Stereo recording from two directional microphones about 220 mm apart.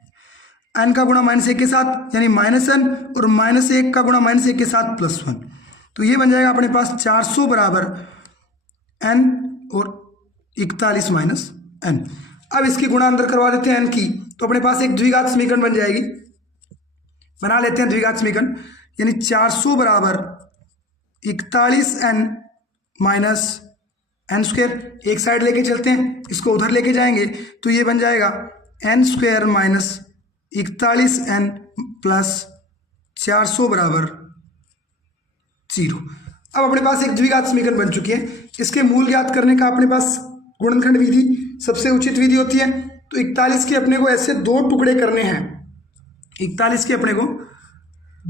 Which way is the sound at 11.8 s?
55° left (ahead or behind).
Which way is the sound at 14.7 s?
Centre (ahead or behind).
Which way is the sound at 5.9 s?
60° left (ahead or behind).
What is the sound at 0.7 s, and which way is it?
A man's voice, 55° left (ahead or behind).